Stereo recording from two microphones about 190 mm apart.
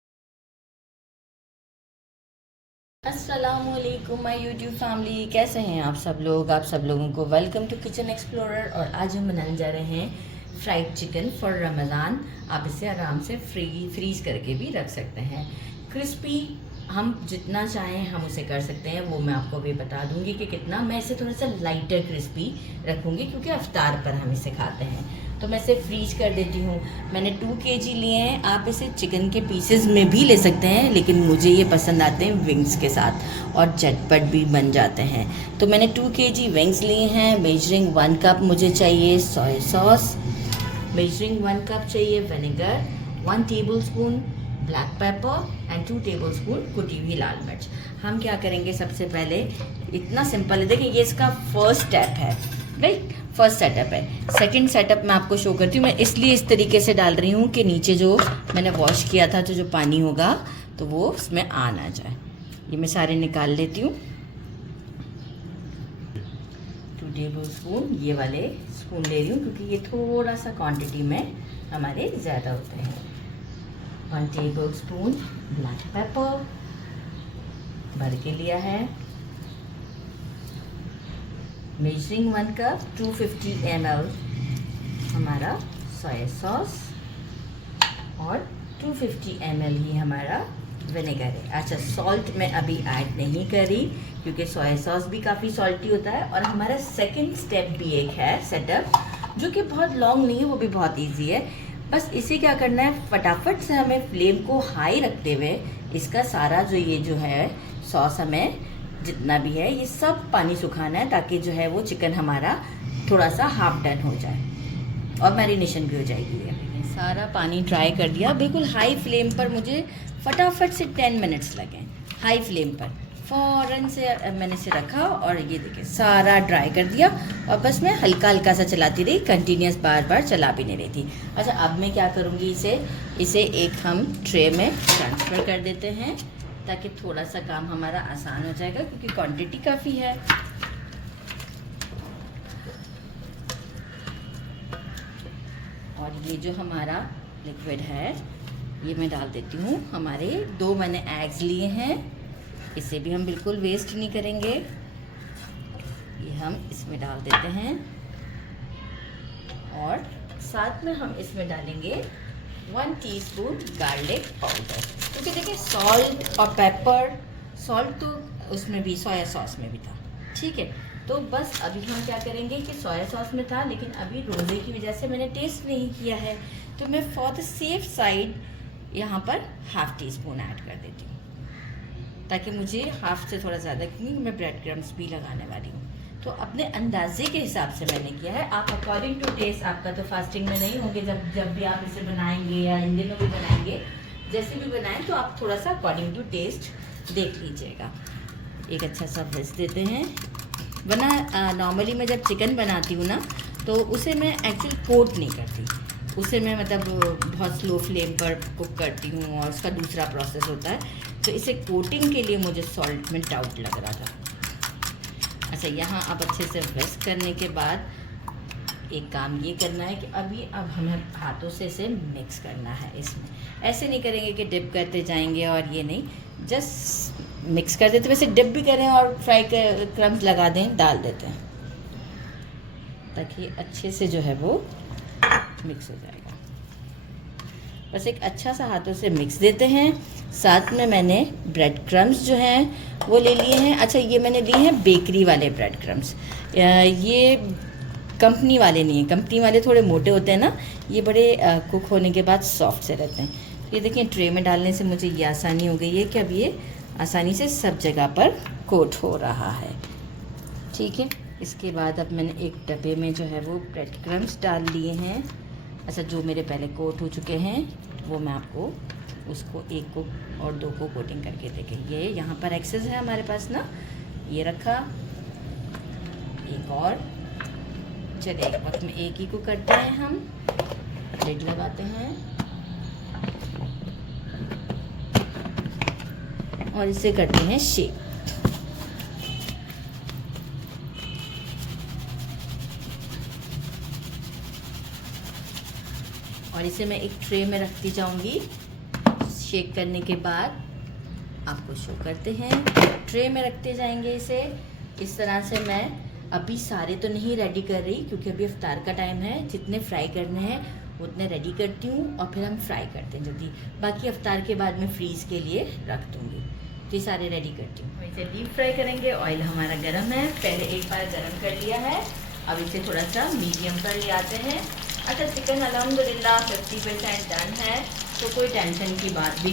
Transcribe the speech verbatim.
अस्सलामुअलैकुम my YouTube family, कैसे हैं आप सब लोग। आप सब लोगों को वेलकम टू किचन एक्सप्लोरर। और आज हम बनाने जा रहे हैं फ्राइड चिकन फॉर रमज़ान। आप इसे आराम से फ्री फ्रीज करके भी रख सकते हैं। क्रिस्पी हम जितना चाहें हम उसे कर सकते हैं, वो मैं आपको भी बता दूंगी कि कितना। मैं इसे थोड़ा सा लाइटर क्रिस्पी रखूँगी क्योंकि अफ्तार पर हम इसे खाते हैं, तो मैं इसे फ्रीज कर देती हूँ। मैंने टू केजी लिए हैं। आप इसे चिकन के पीसेस में भी ले सकते हैं, लेकिन मुझे ये पसंद आते हैं विंग्स के साथ और झटपट भी बन जाते हैं। तो मैंने टू केजी विंग्स लिए हैं। मेजरिंग वन कप मुझे चाहिए soya sauce, measuring one cup चाहिए vinegar, one table spoon black pepper and to table spoon कुटी हुई लाल मिर्च। हम क्या करेंगे, सबसे पहले इतना सिंपल है, देखिए ये इसका फर्स्ट स्टेप है, राइट, फर्स्ट सेटअप है। सेकंड सेटअप मैं आपको शो करती हूँ। मैं इसलिए इस तरीके से डाल रही हूँ कि नीचे जो मैंने वॉश किया था तो जो पानी होगा तो वो उसमें आ ना जाए। ये मैं सारे निकाल लेती हूँ। टू टेबल स्पून ये वाले स्पून ले रही हूँ क्योंकि ये थोड़ा सा क्वांटिटी में हमारे ज़्यादा होते हैं। One table spoon black pepper भर के लिया है। Measuring one cup to fifty M L हमारा सोया सॉस और टू फिफ्टी एम एल ही हमारा विनेगर है। अच्छा, सॉल्ट मैं अभी ऐड नहीं करी क्योंकि सोया सॉस भी काफ़ी सॉल्टी होता है। और हमारा सेकंड स्टेप भी एक है सेटअप, जो कि बहुत लॉन्ग नहीं है, वो भी बहुत इजी है। बस इसे क्या करना है, फटाफट से हमें फ्लेम को हाई रखते हुए इसका सारा जो ये जो है सॉस हमें जितना भी है ये सब पानी सुखाना है, ताकि जो है वो चिकन हमारा थोड़ा सा हाफ डन हो जाए और मैरिनेशन भी हो जाएगी। ये सारा पानी ड्राई कर दिया। बिल्कुल हाई फ्लेम पर मुझे फटाफट से टेन मिनट्स लगे। हाई फ्लेम पर फ़ौरन से मैंने इसे रखा और ये देखिए सारा ड्राई कर दिया। और बस मैं हल्का हल्का सा चलाती रही, कंटिन्यूस बार बार चला भी नहीं रही थी। अच्छा, अब मैं क्या करूँगी, इसे इसे एक हम ट्रे में ट्रांसफ़र कर देते हैं ताकि थोड़ा सा काम हमारा आसान हो जाएगा क्योंकि क्वांटिटी काफ़ी है। और ये जो हमारा लिक्विड है ये मैं डाल देती हूँ। हमारे दो मैंने एग्स लिए हैं, इसे भी हम बिल्कुल वेस्ट नहीं करेंगे। ये हम इसमें डाल देते हैं और साथ में हम इसमें डालेंगे वन टीस्पून गार्लिक पाउडर, क्योंकि देखिए सॉल्ट और पेपर, सॉल्ट तो उसमें भी सोया सॉस में भी था, ठीक है। तो बस अभी हम क्या करेंगे कि सोया सॉस में था, लेकिन अभी रोज़े की वजह से मैंने टेस्ट नहीं किया है, तो मैं फॉर द सेफ साइड यहाँ पर हाफ टी स्पून ऐड कर देती हूँ। ताकि मुझे हाफ से थोड़ा ज़्यादा, क्योंकि मैं ब्रेड क्रम्स भी लगाने वाली हूँ। तो अपने अंदाजे के हिसाब से मैंने किया है। आप अकॉर्डिंग टू टेस्ट, आपका तो फास्टिंग में नहीं होंगे, जब जब भी आप इसे बनाएंगे या इन दिनों भी बनाएंगे, जैसे भी बनाएं तो आप थोड़ा सा अकॉर्डिंग टू टेस्ट देख लीजिएगा। एक अच्छा सा वेज देते हैं। वरना नॉर्मली मैं जब चिकन बनाती हूँ ना, तो उसे मैं एक्चुअली कोट नहीं करती, उसे मैं मतलब बहुत स्लो फ्लेम पर कुक करती हूँ और उसका दूसरा प्रोसेस होता है। तो इसे कोटिंग के लिए मुझे सॉल्ट में डाउट लग रहा था। अच्छा, यहाँ अब अच्छे से वेस्ट करने के बाद एक काम ये करना है कि अभी अब हमें हाथों से इसे मिक्स करना है। इसमें ऐसे नहीं करेंगे कि डिप करते जाएंगे और ये नहीं, जस्ट मिक्स कर देते। वैसे डिप भी करें और फ्राई कर क्रम्स लगा दें, डाल देते हैं, ताकि अच्छे से जो है वो मिक्स हो जाएगा। बस एक अच्छा सा हाथों से मिक्स देते हैं। साथ में मैंने ब्रेड क्रम्स जो हैं वो ले लिए हैं। अच्छा, ये मैंने लिए हैं बेकरी वाले ब्रेड क्रम्स, ये कंपनी वाले नहीं हैं। कंपनी वाले थोड़े मोटे होते हैं ना, ये बड़े आ, कुक होने के बाद सॉफ्ट से रहते हैं। ये देखिए, ट्रे में डालने से मुझे ये आसानी हो गई है कि अब ये आसानी से सब जगह पर कोट हो रहा है। ठीक है, इसके बाद अब मैंने एक डब्बे में जो है वो ब्रेड क्रम्स डाल लिए हैं। अच्छा, जो मेरे पहले कोट हो चुके हैं वो मैं आपको उसको एक को और दो को कोटिंग करके देखें। ये यहाँ पर एक्सेस है हमारे पास ना, ये रखा, एक और। चलिए एक वक्त में एक ही को करते हैं, हम लिड लगाते हैं और इसे करते हैं शेक। और इसे मैं एक ट्रे में रखती जाऊंगी। शेक करने के बाद आपको शो करते हैं, ट्रे में रखते जाएंगे इसे। इस तरह से मैं अभी सारे तो नहीं रेडी कर रही, क्योंकि अभी इफ्तार का टाइम है। जितने फ्राई करने हैं उतने रेडी करती हूँ और फिर हम फ्राई करते हैं जल्दी। बाकी इफ्तार के बाद मैं फ्रीज़ के लिए रख दूँगी। तो ये सारे रेडी करती हूँ। इसे डीप फ्राई करेंगे। ऑयल हमारा गर्म है, पहले एक बार गर्म कर लिया है। अब इसे थोड़ा सा मीडियम पर ले आते हैं। अच्छा, चिकन अल्हम्दुलिल्लाह फिफ्टी परसेंट डन है, तो कोई टेंशन की बात भी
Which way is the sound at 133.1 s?
55° right (ahead or behind).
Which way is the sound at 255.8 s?
55° right (ahead or behind).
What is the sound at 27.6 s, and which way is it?
A woman's voice, 50° right (ahead or behind).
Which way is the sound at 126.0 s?
60° right (ahead or behind).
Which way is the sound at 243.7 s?
45° right (ahead or behind).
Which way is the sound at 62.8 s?
45° right (ahead or behind).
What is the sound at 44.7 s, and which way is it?
A woman's voice, 60° right (ahead or behind).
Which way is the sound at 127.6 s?
50° right (ahead or behind).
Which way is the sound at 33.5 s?
55° right (ahead or behind).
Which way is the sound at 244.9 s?
55° right (ahead or behind).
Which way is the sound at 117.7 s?
30° right (ahead or behind).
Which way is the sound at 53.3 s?
55° right (ahead or behind).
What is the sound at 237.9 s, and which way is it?
A woman's voice, 55° right (ahead or behind).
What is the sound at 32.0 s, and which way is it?
A woman's voice, 60° right (ahead or behind).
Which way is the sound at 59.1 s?
45° right (ahead or behind).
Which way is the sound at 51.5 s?
50° right (ahead or behind).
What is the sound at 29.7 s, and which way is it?
A woman's voice, 55° right (ahead or behind).